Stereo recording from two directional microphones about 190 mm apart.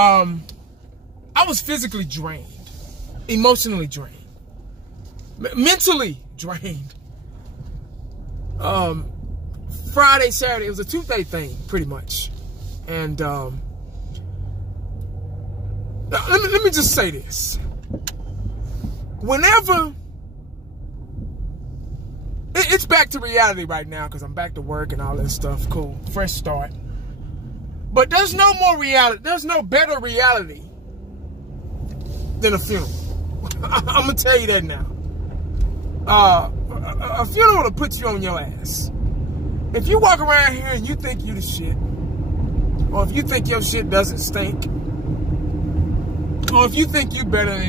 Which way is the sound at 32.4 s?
15° right (ahead or behind).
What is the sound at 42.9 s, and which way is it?
Speech, 20° right (ahead or behind).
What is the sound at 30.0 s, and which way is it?
Speech, 20° right (ahead or behind).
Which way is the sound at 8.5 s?
20° right (ahead or behind).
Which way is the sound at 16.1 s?
20° right (ahead or behind).